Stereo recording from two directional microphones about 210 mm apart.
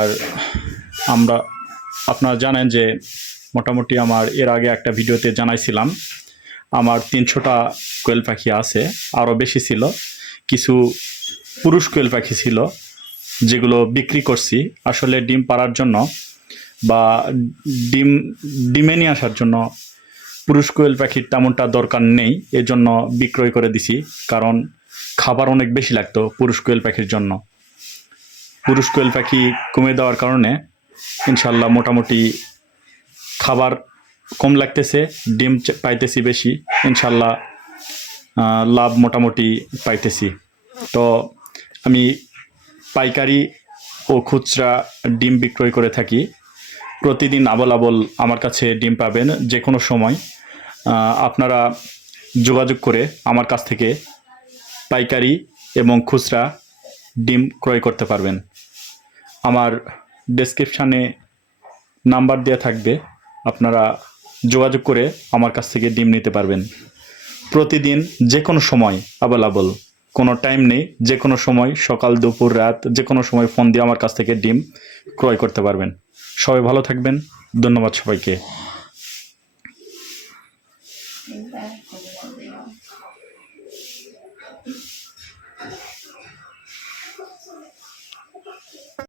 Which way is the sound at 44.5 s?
20° right (ahead or behind).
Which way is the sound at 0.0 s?
25° right (ahead or behind).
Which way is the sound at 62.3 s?
20° right (ahead or behind).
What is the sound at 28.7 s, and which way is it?
Speech, 20° right (ahead or behind).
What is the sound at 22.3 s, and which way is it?
Speech, 20° right (ahead or behind).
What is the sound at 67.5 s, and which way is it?
Speech, 20° right (ahead or behind).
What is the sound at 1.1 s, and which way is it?
Speech, 20° right (ahead or behind).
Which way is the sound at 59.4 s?
20° right (ahead or behind).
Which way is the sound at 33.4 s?
20° right (ahead or behind).